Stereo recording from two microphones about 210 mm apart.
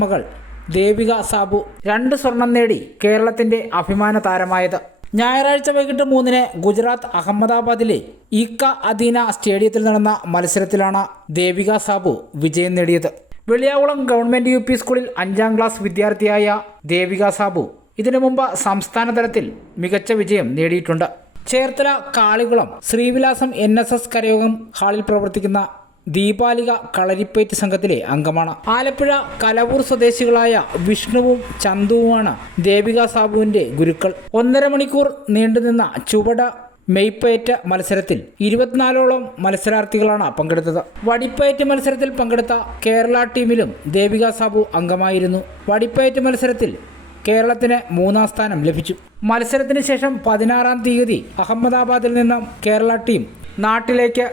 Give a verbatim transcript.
മകൾ ദേവിക സാബു രണ്ട് സ്വർണം നേടി കേരളത്തിന്റെ അഭിമാന താരമായത്. ഞായറാഴ്ച വൈകിട്ട് മൂന്നിന് ഗുജറാത്ത് അഹമ്മദാബാദിലെ ഈക്ക അദീന സ്റ്റേഡിയത്തിൽ നടന്ന മത്സരത്തിലാണ് ദേവിക സാബു വിജയം നേടിയത്. വെളിയാകുളം ഗവൺമെന്റ് യു പി സ്കൂളിൽ അഞ്ചാം ക്ലാസ് വിദ്യാർത്ഥിയായ ദേവിക സാബു ഇതിനു മുമ്പ് സംസ്ഥാന തലത്തിൽ മികച്ച വിജയം നേടിയിട്ടുണ്ട്. Cherthala Kalikulam Srivilasam N S S കരയോഗം ഹാളിൽ പ്രവർത്തിക്കുന്ന ദീപാലിക കളരിപ്പയറ്റ് സംഘത്തിലെ അംഗമാണ്. ആലപ്പുഴ കലവൂർ സ്വദേശികളായ വിഷ്ണുവും ചന്തുവുമാണ് ദേവിക സാബുവിന്റെ ഗുരുക്കൾ. ഒന്നര മണിക്കൂർ നീണ്ടുനിന്ന ചുവട് മെയ്പ്പയറ്റ് മത്സരത്തിൽ ഇരുപത്തിനാലോളം മത്സരാർത്ഥികളാണ് പങ്കെടുത്തത്. വടിപ്പയറ്റ് മത്സരത്തിൽ പങ്കെടുത്ത കേരള ടീമിലും ദേവിക സാബു അംഗമായിരുന്നു. വടിപ്പയറ്റ് മത്സരത്തിൽ കേരളത്തിന് മൂന്നാം സ്ഥാനം ലഭിച്ചു. മത്സരത്തിന് ശേഷം പതിനാറാം തീയതി അഹമ്മദാബാദിൽ നിന്നും കേരള ടീം നാട്ടിലേക്ക്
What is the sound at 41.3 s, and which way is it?
Speech, 30° left (ahead or behind).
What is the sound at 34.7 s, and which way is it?
A man's voice, 35° left (ahead or behind).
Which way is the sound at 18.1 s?
Centre (ahead or behind).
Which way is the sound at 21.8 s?
35° left (ahead or behind).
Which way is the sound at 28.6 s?
15° left (ahead or behind).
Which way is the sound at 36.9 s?
35° left (ahead or behind).